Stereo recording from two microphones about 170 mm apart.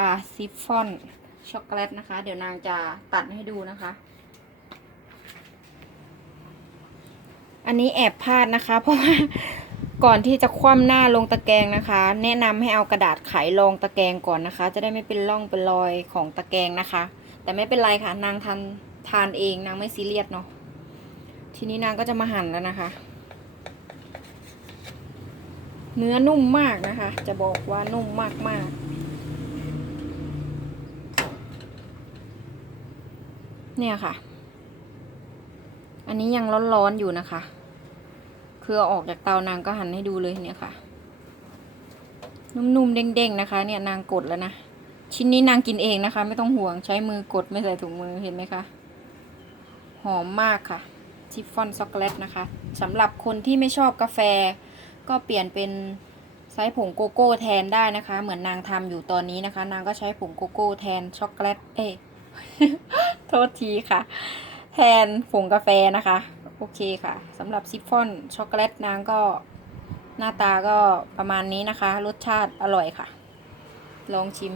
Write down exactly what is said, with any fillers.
ซิฟฟ่อนช็อกโกแลตนะคะเดี๋ยวนางจะตัดให้ดูนะคะอันนี้แอบพลาดนะคะเพราะว่าก่อนที่จะคว่ำหน้าลงตะแกรงนะคะแนะนำให้เอากระดาษไขรองตะแกรงก่อนนะคะจะได้ไม่เป็นร่องเป็นรอยของตะแกรงนะคะแต่ไม่เป็นไรค่ะนางทานทานเองนางไม่ซีเรียสเนาะทีนี้นางก็จะมาหั่นแล้วนะคะเนื้อนุ่มมากนะคะจะบอกว่านุ่มมากมากเนี่ยค่ะอันนี้ยังร้อนๆอยู่นะคะคือออกจากเตานางก็หั่นให้ดูเลยเนี่ยค่ะนุ่มๆเด้งๆนะคะเนี่ยนางกดแล้วนะชิ้นนี้นางกินเองนะคะไม่ต้องห่วงใช้มือกดไม่ใส่ถุงมือเห็นไหมคะหอมมากค่ะชิฟฟ่อนช็อกโกแลตนะคะสำหรับคนที่ไม่ชอบกาแฟก็เปลี่ยนเป็นใช้ผงโกโก้แทนได้นะคะเหมือนนางทำอยู่ตอนนี้นะคะนางก็ใช้ผงโกโก้แทนช็อกโกแลตเอ้ย โทษทีค่ะแทนผงกาแฟนะคะโอเคค่ะสำหรับชิฟฟ่อนช็อกโกแลตนางก็หน้าตาก็ประมาณนี้นะคะรสชาติอร่อยค่ะลองชิม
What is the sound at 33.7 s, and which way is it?
A woman's voice, 35° right (ahead or behind).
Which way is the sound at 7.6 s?
45° right (ahead or behind).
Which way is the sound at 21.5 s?
45° right (ahead or behind).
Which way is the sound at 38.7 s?
35° right (ahead or behind).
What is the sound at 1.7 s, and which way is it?
A woman's voice, 50° right (ahead or behind).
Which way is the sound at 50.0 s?
30° right (ahead or behind).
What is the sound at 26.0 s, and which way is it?
Speech, 40° right (ahead or behind).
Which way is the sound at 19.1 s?
45° right (ahead or behind).